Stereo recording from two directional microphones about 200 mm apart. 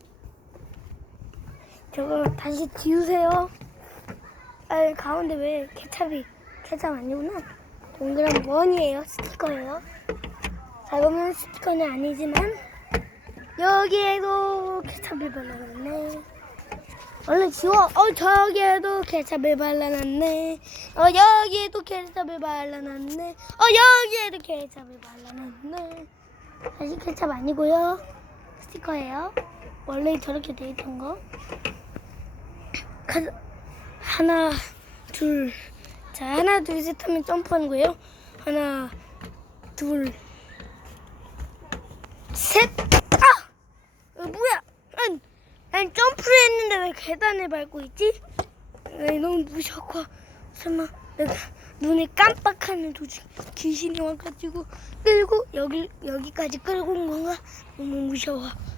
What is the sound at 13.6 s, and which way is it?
Speech, centre (ahead or behind).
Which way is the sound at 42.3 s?
Centre (ahead or behind).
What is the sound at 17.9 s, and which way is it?
Speech, 30° right (ahead or behind).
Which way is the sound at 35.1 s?
10° left (ahead or behind).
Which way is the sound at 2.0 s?
5° left (ahead or behind).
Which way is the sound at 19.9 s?
10° left (ahead or behind).